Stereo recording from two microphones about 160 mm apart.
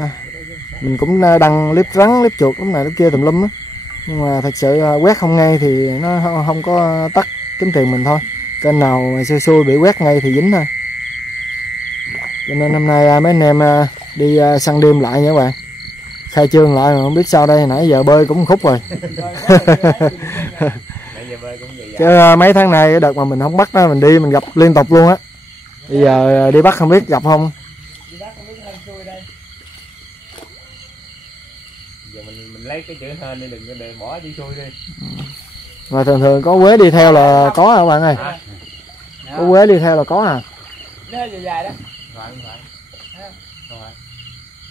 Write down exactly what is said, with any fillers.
Mình cũng đăng clip rắn, clip chuột, lúc này lúc kia tùm lum á. Nhưng mà thật sự quét không ngay thì nó không có tắt kiếm tiền mình thôi. Kênh nào xui xui bị quét ngay thì dính thôi. Cho nên hôm nay mấy anh em đi săn đêm lại nha các bạn. Khai trương lại mà không biết sao đây, nãy giờ bơi cũng khúc rồi. Chứ mấy tháng nay đợt mà mình không bắt đó, mình đi mình gặp liên tục luôn á. Bây giờ đi bắt không biết gặp không. Giờ mình, mình lấy cái chữ hên đi, đừng có bỏ chữ xui đi. Mà thường thường có quế đi theo là có hả các bạn ơi? À? Có quế đi theo là có à? Nó dài dài đó. Rồi, rồi.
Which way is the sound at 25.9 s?
Centre (ahead or behind).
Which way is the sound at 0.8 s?
20° left (ahead or behind).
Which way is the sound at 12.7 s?
25° left (ahead or behind).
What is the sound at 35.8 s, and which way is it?
Speech, 25° left (ahead or behind).